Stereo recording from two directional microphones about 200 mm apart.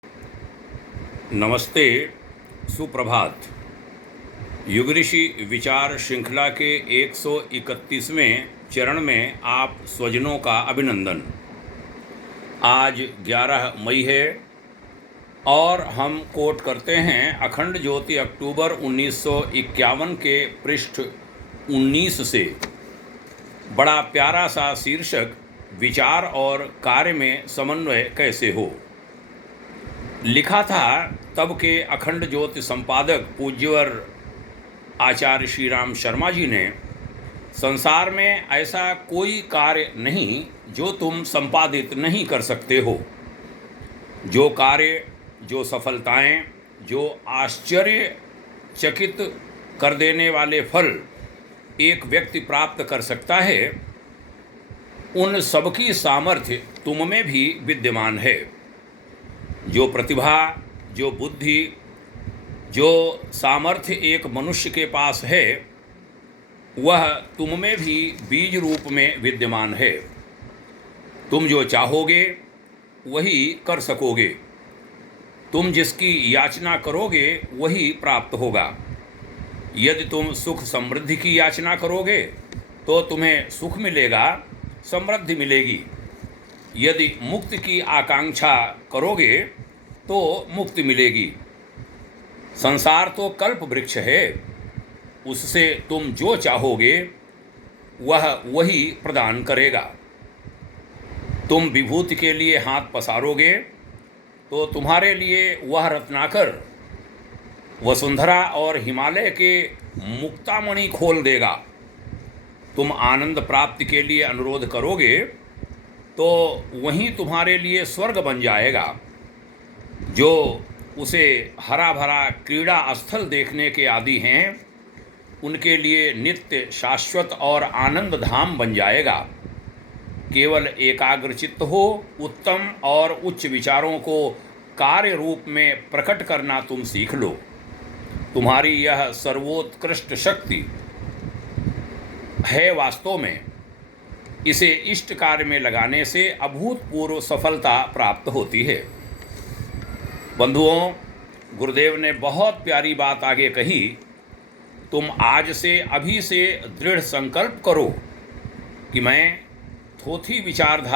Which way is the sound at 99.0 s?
15° right (ahead or behind).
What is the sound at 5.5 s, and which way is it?
Speech, 30° right (ahead or behind).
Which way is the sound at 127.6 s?
15° right (ahead or behind).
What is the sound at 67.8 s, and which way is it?
Speech, 75° right (ahead or behind).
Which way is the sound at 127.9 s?
25° right (ahead or behind).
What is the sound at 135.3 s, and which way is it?
Speech, 20° right (ahead or behind).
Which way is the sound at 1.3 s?
25° right (ahead or behind).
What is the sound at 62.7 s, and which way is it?
A man's voice, 25° right (ahead or behind).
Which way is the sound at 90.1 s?
25° right (ahead or behind).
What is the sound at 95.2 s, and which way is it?
Speech, 25° right (ahead or behind).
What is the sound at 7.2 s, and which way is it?
Speech, 25° right (ahead or behind).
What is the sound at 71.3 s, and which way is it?
Speech, 25° right (ahead or behind).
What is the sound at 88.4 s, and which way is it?
Speech, 20° right (ahead or behind).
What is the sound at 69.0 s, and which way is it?
Speech, 25° right (ahead or behind).